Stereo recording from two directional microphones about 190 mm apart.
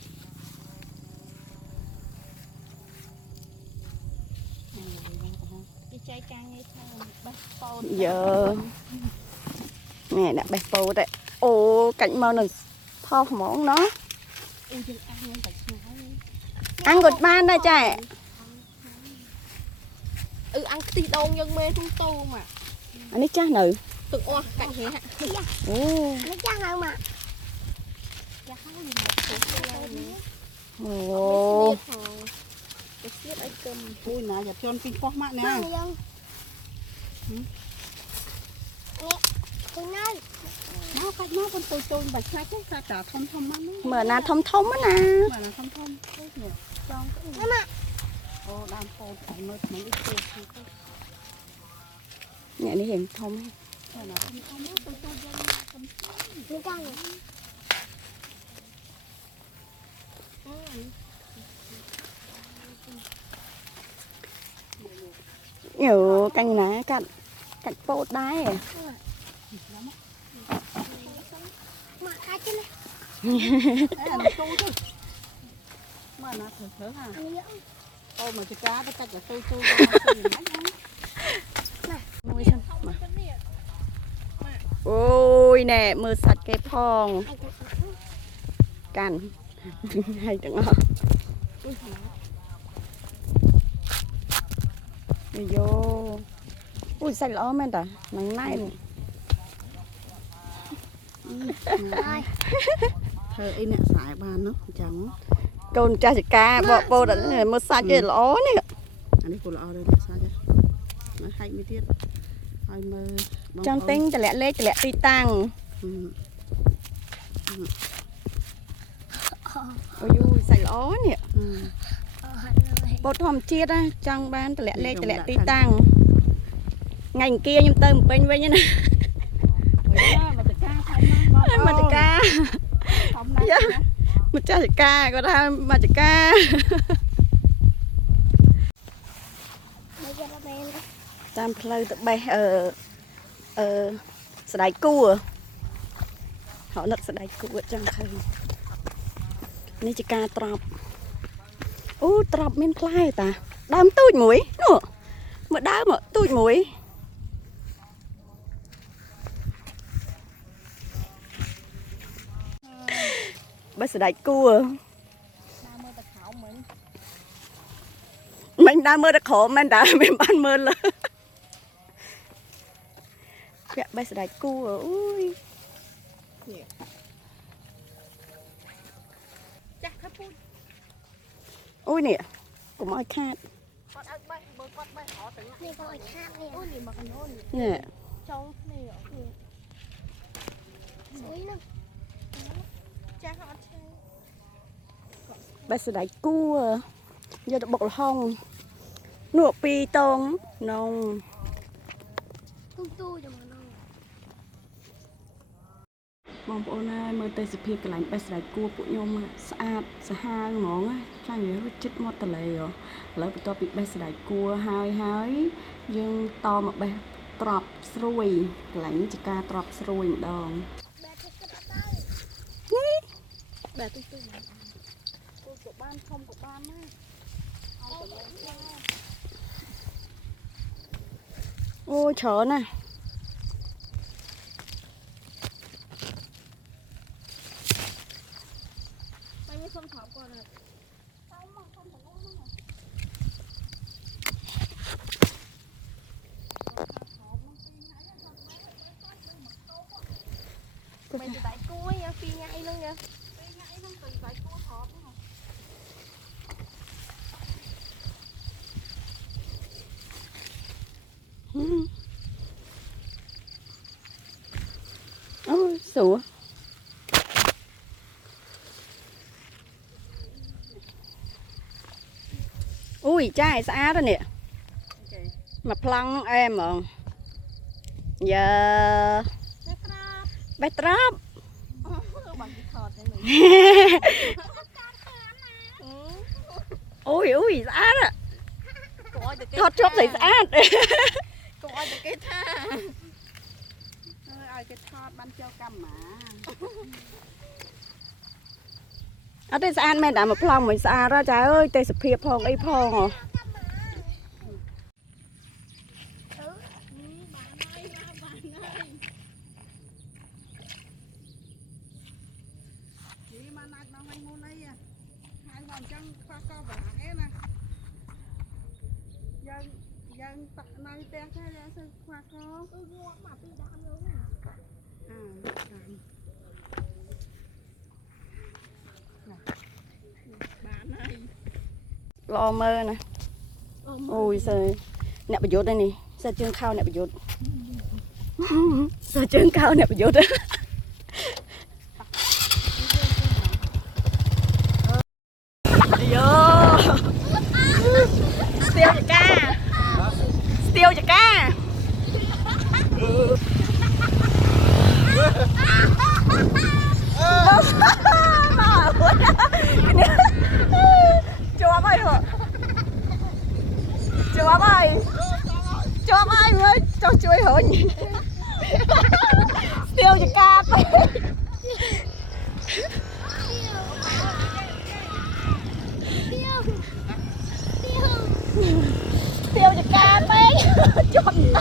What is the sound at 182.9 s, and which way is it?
Speech, 20° right (ahead or behind).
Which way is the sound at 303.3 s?
15° left (ahead or behind).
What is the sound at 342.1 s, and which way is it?
Engine starting, 25° left (ahead or behind).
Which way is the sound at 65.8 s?
15° right (ahead or behind).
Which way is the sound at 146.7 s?
Centre (ahead or behind).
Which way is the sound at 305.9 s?
40° right (ahead or behind).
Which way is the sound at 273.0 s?
Centre (ahead or behind).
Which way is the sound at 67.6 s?
10° right (ahead or behind).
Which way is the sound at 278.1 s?
Centre (ahead or behind).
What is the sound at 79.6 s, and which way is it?
Speech, 5° left (ahead or behind).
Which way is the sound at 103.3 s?
30° right (ahead or behind).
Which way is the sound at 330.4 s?
40° left (ahead or behind).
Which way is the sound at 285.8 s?
Centre (ahead or behind).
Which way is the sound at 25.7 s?
15° right (ahead or behind).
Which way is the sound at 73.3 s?
Centre (ahead or behind).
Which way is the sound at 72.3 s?
45° right (ahead or behind).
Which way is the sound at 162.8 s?
Centre (ahead or behind).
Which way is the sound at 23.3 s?
30° right (ahead or behind).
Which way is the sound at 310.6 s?
45° right (ahead or behind).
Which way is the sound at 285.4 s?
20° left (ahead or behind).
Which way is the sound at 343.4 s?
35° left (ahead or behind).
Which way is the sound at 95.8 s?
10° right (ahead or behind).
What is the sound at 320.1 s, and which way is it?
A woman's voice, 10° left (ahead or behind).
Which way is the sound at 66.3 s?
25° right (ahead or behind).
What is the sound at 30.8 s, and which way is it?
Speech, 10° right (ahead or behind).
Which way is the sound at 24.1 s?
30° right (ahead or behind).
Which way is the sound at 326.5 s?
30° left (ahead or behind).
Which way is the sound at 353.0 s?
30° right (ahead or behind).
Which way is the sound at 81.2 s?
Centre (ahead or behind).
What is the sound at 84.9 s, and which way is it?
Speech, centre (ahead or behind).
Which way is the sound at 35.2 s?
35° right (ahead or behind).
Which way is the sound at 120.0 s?
10° right (ahead or behind).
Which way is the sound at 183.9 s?
5° right (ahead or behind).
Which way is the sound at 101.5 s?
10° right (ahead or behind).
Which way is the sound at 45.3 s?
35° right (ahead or behind).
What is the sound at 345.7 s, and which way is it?
Fowl, 5° right (ahead or behind).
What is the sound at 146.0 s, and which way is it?
Boat, 30° left (ahead or behind).